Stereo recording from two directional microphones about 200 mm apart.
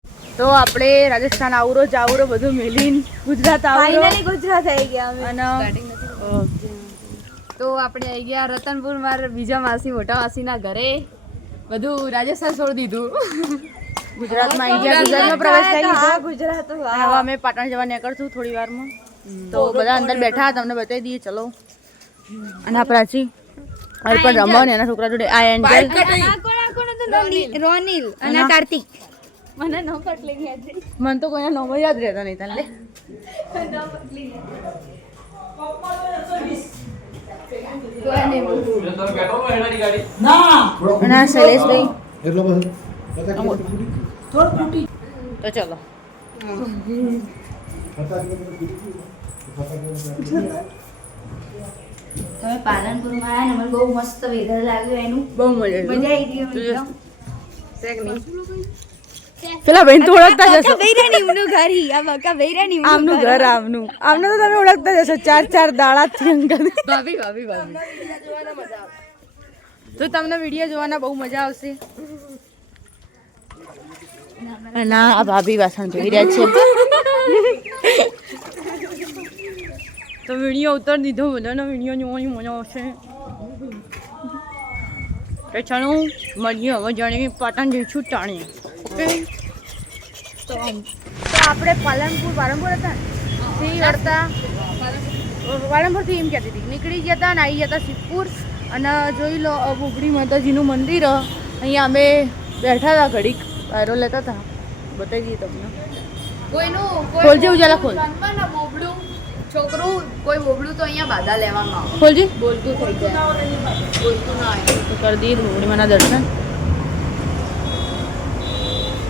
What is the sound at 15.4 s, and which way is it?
Speech, 15° right (ahead or behind).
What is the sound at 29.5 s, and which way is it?
A woman's voice, 5° right (ahead or behind).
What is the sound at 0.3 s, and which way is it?
Speech, 10° left (ahead or behind).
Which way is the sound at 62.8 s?
20° left (ahead or behind).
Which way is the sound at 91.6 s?
10° right (ahead or behind).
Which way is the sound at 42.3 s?
35° left (ahead or behind).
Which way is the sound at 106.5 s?
55° right (ahead or behind).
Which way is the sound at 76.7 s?
60° right (ahead or behind).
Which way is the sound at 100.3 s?
15° right (ahead or behind).